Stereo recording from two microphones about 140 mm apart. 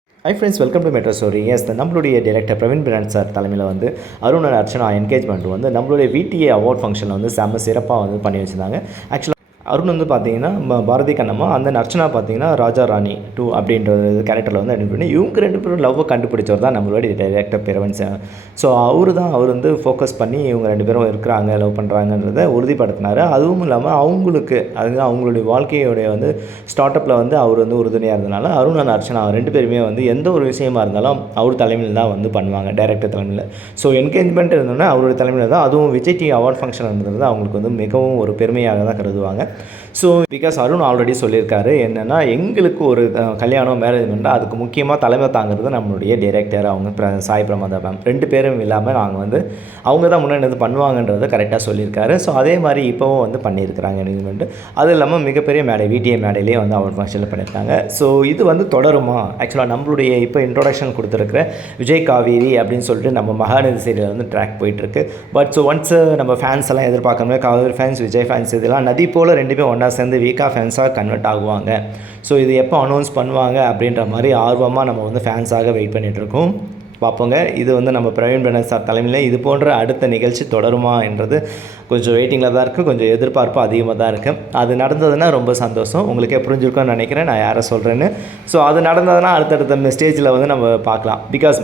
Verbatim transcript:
Hi friends, welcome to Metro Story. Yes, the நம்மளுடைய director Praveen brand sir தலைமையில் வந்து Arun and Archana engagement வந்து நம்மளுடைய விடிஏ அவார்ட் ஃபங்க்ஷனில் வந்து செம்ம சிறப்பாக வந்து பண்ணி வச்சுருந்தாங்க. ஆக்சுவலாக அருண் வந்து பார்த்தீங்கன்னா பாரதி கண்ணம்மா, அந்த அர்ச்சனா பார்த்தீங்கன்னா ராஜா ராணி டூ அப்படின்ற கேரக்டரில் வந்து அட்மிட் பண்ணி இவங்க ரெண்டு பேரும் லவ்வை கண்டுபிடிச்சவர் தான் நம்மளுடைய டைரக்டர் பிரவீன் சார். ஸோ அவர் தான் அவர் வந்து ஃபோக்கஸ் பண்ணி இவங்க ரெண்டு பேரும் இருக்கிறாங்க, லவ் பண்ணுறாங்கன்றதை உறுதிப்படுத்தினார். அதுவும் இல்லாமல் அவங்களுக்கு அது அவங்களுடைய வாழ்க்கையோடைய வந்து ஸ்டார்ட் அப்பில் வந்து அவர் வந்து உறுதுணையாக இருந்தனால அருண் அண்ட் அர்ச்சனா ரெண்டு பேருமே வந்து எந்த ஒரு விஷயமா இருந்தாலும் அவர் தலைமையில் தான் வந்து பண்ணுவாங்க, டைரக்டர் தலைமையில். ஸோ என்கேஜ்மெண்ட் இருந்தோன்னா அவருடைய தலைமையில் தான், அதுவும் விஜய் டிவி அவார்ட் ஃபங்க்ஷன் இருந்தது அவங்களுக்கு வந்து மிகவும் ஒரு பெருமையாக தான் கருதுவாங்க. ஸோ பிகாஸ் அருண் ஆல்ரெடி சொல்லியிருக்காரு என்னென்னா, எங்களுக்கு ஒரு கல்யாணம் மேரேஜ் பண்ணால் அதுக்கு முக்கியமாக தலைமை தாங்கிறது நம்மளுடைய டைரக்டர் அவங்க சாய் பிரமாதா மேம், ரெண்டு பேரும் இல்லாமல் நாங்கள் வந்து அவங்க தான் முன்னாடி வந்து பண்ணுவாங்கன்றதை கரெக்டாக சொல்லியிருக்காரு. ஸோ அதே மாதிரி இப்போவும் வந்து பண்ணியிருக்கிறாங்க என்கேஜ்மெண்ட்டு. அது இல்லாமல் மிகப்பெரிய மேடை விடிஏ மேடையிலே வந்து அவார்ட் ஃபங்க்ஷனில் பண்ணியிருக்காங்க. ஸோ இது வந்து தொடருமா? ஆக்சுவலாக நம்மளுடைய இப்போ இன்ட்ரோடக்ஷன் கொடுத்துருக்குற விஜய் காவேரி அப்படின்னு சொல்லிட்டு நம்ம மகாநதி சீரியல் வந்து ட்ராக் போயிட்டுருக்கு. பட் ஸோ ஒன்ஸ் நம்ம ஃபேன்ஸ் எல்லாம் எதிர்பார்க்கணும், காவேரி ஃபேன்ஸ் விஜய் ஃபேன்ஸ் இதெல்லாம் நதி போல் ரெண்டு பேரும் ஒன்றா சேர்ந்து வீக்கா ஃபேன்ஸாக கன்வெர்ட் ஆகுவாங்க. ஸோ இது எப்போ அனௌன்ஸ் பண்ணுவாங்க அப்படின்ற மாதிரி ஆர்வமாக நம்ம வந்து ஃபேன்ஸாக வெயிட் பண்ணிகிட்ருக்கோம். பார்ப்போங்க. இது வந்து நம்ம பிரவீன் பிராண்ட் சார் தலைமையில் இது போன்ற அடுத்த நிகழ்ச்சி தொடருமா என்றது கொஞ்சம் வெயிட்டிங்கில் தான் இருக்குது, கொஞ்சம் எதிர்பார்ப்பு அதிகமாக தான் இருக்குது. அது நடந்ததுன்னா ரொம்ப சந்தோஷம். உங்களுக்கே புரிஞ்சிருக்கோன்னு நினைக்கிறேன் நான் யாரை சொல்கிறேன்னு. ஸோ அது நடந்ததுன்னா அடுத்தடுத்த ஸ்டேஜில் வந்து நம்ம பார்க்கலாம். பிகாஸ்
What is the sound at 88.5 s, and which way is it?
Speech, 10° right (ahead or behind).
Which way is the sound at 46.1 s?
20° right (ahead or behind).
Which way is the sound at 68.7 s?
25° right (ahead or behind).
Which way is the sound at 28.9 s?
15° right (ahead or behind).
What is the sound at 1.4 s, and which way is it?
A man's voice, 20° right (ahead or behind).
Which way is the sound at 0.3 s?
35° right (ahead or behind).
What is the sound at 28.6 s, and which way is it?
A man's voice, 5° right (ahead or behind).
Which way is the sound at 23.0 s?
20° right (ahead or behind).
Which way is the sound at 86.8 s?
15° right (ahead or behind).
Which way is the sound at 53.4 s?
20° right (ahead or behind).